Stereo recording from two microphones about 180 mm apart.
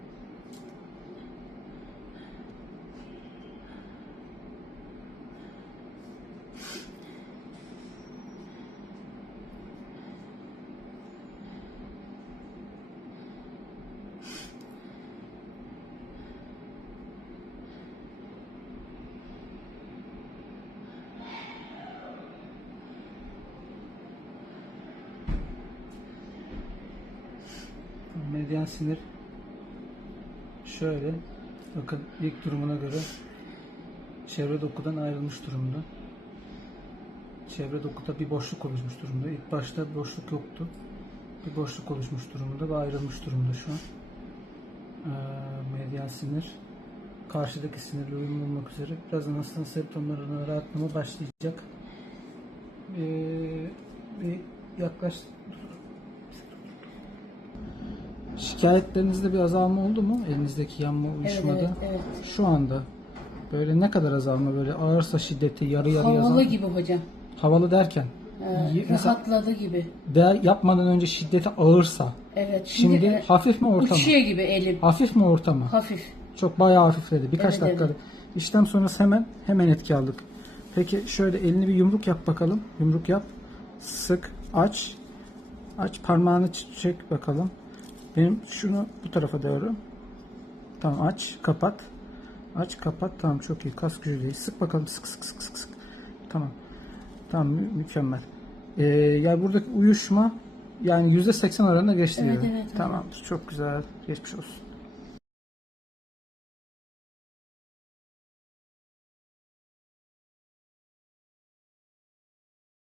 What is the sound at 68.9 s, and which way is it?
A woman's voice, 60° left (ahead or behind).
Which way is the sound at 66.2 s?
60° left (ahead or behind).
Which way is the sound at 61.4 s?
60° left (ahead or behind).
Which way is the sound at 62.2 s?
25° left (ahead or behind).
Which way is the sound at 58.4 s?
25° left (ahead or behind).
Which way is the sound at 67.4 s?
30° left (ahead or behind).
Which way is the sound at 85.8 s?
15° left (ahead or behind).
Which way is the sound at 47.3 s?
10° right (ahead or behind).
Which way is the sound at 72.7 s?
30° left (ahead or behind).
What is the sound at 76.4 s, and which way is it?
A woman's voice, 25° left (ahead or behind).